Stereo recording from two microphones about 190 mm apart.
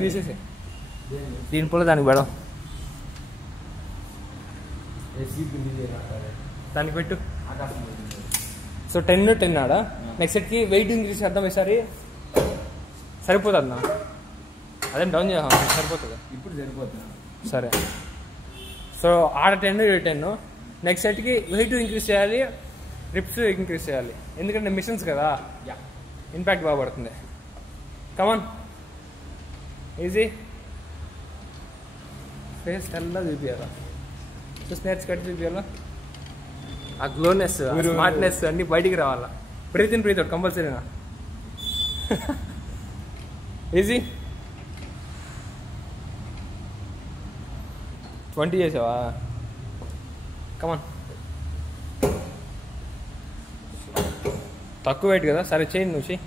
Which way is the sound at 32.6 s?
10° left (ahead or behind).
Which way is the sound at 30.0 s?
10° left (ahead or behind).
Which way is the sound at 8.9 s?
15° left (ahead or behind).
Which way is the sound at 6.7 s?
15° left (ahead or behind).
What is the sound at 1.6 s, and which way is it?
A woman's voice, centre (ahead or behind).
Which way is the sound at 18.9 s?
10° left (ahead or behind).